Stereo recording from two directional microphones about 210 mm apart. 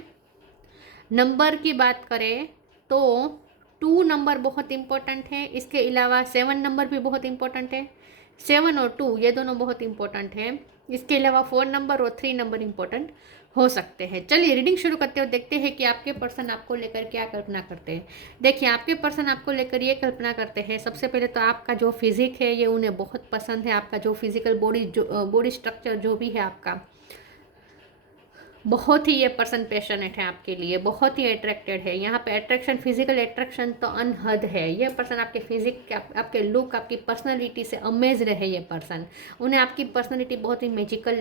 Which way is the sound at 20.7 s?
50° right (ahead or behind).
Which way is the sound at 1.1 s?
55° right (ahead or behind).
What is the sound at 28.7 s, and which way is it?
A woman's voice, 50° right (ahead or behind).